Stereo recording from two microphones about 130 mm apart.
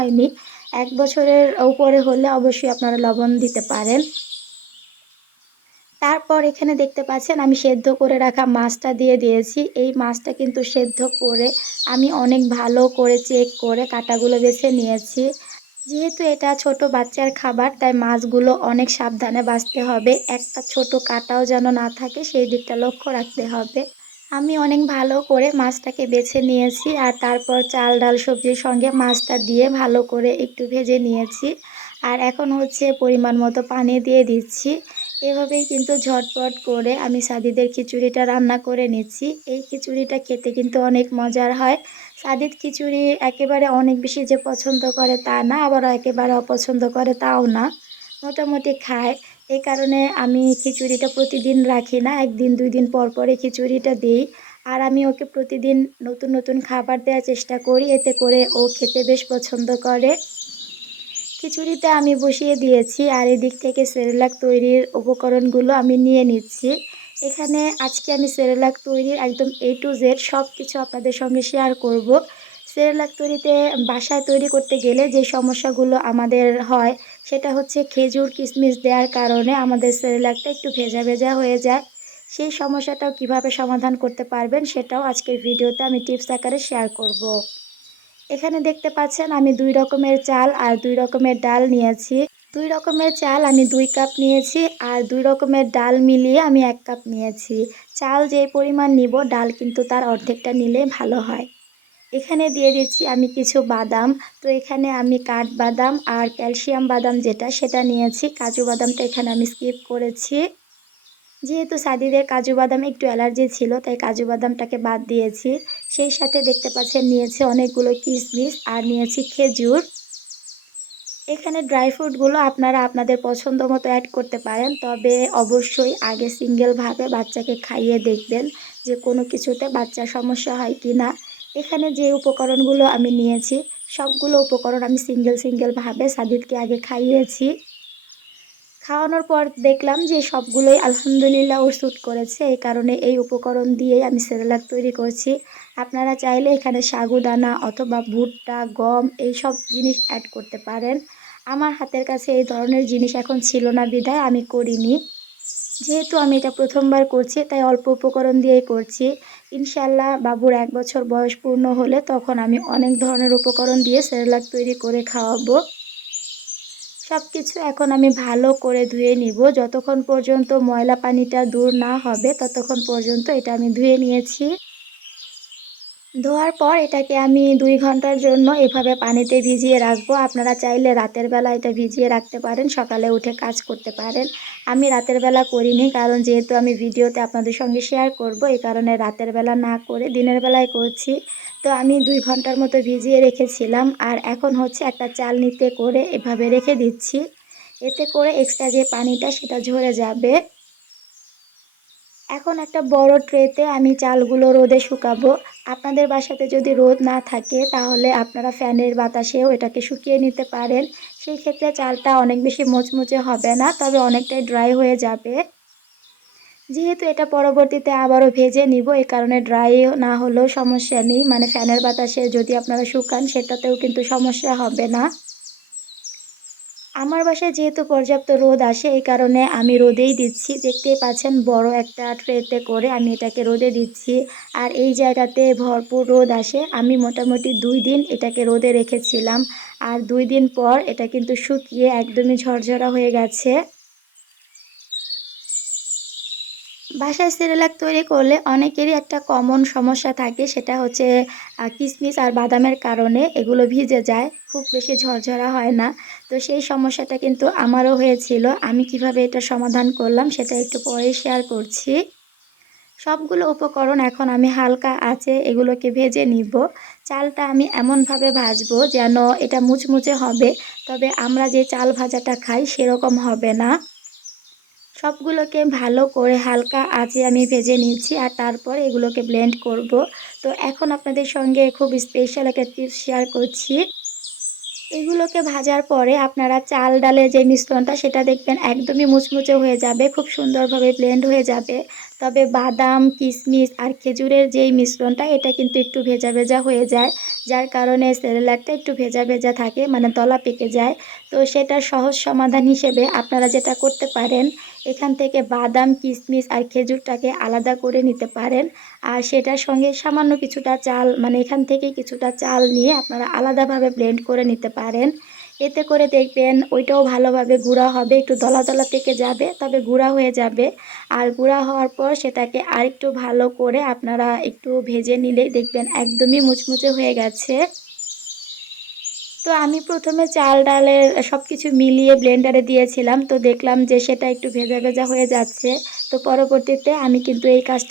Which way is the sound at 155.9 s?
50° right (ahead or behind).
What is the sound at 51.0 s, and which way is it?
A woman's voice, 60° right (ahead or behind).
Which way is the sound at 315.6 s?
45° right (ahead or behind).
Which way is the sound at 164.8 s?
50° right (ahead or behind).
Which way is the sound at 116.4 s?
25° right (ahead or behind).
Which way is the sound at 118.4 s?
50° right (ahead or behind).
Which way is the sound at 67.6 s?
45° right (ahead or behind).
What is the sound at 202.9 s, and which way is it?
Speech, 40° right (ahead or behind).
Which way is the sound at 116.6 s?
40° right (ahead or behind).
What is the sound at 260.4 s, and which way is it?
Speech, 40° right (ahead or behind).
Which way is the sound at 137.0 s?
25° right (ahead or behind).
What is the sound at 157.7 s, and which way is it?
Speech, 45° right (ahead or behind).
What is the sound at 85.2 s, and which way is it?
Speech, 35° right (ahead or behind).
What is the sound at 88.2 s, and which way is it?
Speech, 50° right (ahead or behind).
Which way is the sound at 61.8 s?
40° right (ahead or behind).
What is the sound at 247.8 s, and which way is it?
Speech, 55° right (ahead or behind).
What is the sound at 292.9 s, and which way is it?
Speech, 35° right (ahead or behind).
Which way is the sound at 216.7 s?
45° right (ahead or behind).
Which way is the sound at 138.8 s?
40° right (ahead or behind).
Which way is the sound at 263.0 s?
50° right (ahead or behind).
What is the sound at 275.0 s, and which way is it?
Speech, 50° right (ahead or behind).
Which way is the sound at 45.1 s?
50° right (ahead or behind).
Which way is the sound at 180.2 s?
45° right (ahead or behind).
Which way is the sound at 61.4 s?
55° right (ahead or behind).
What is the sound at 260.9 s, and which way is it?
Speech, 55° right (ahead or behind).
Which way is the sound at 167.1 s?
40° right (ahead or behind).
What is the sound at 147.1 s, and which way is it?
Speech, 60° right (ahead or behind).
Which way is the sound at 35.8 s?
55° right (ahead or behind).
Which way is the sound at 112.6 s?
45° right (ahead or behind).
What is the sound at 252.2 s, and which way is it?
Speech, 65° right (ahead or behind).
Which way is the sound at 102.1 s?
45° right (ahead or behind).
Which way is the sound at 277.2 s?
40° right (ahead or behind).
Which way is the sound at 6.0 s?
50° right (ahead or behind).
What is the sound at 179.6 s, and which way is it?
Speech, 50° right (ahead or behind).